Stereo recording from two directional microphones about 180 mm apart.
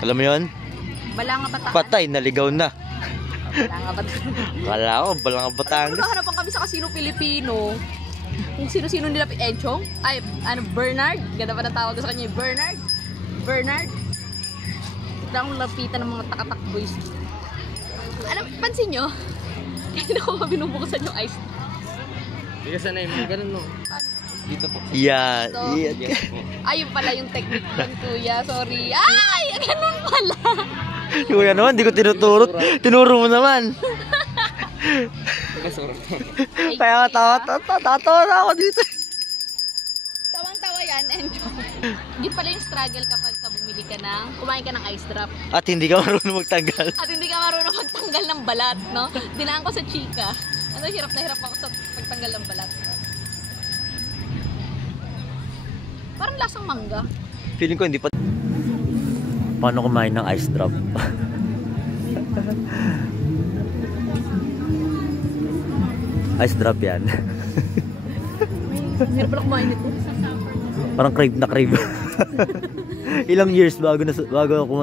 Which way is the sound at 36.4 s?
10° right (ahead or behind).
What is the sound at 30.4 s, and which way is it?
Speech, 5° left (ahead or behind).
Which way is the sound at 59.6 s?
10° left (ahead or behind).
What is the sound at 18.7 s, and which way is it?
A woman's voice, 30° right (ahead or behind).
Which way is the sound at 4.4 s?
20° right (ahead or behind).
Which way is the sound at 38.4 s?
5° right (ahead or behind).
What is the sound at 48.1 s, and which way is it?
Speech, 35° right (ahead or behind).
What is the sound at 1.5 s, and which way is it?
Speech, 20° right (ahead or behind).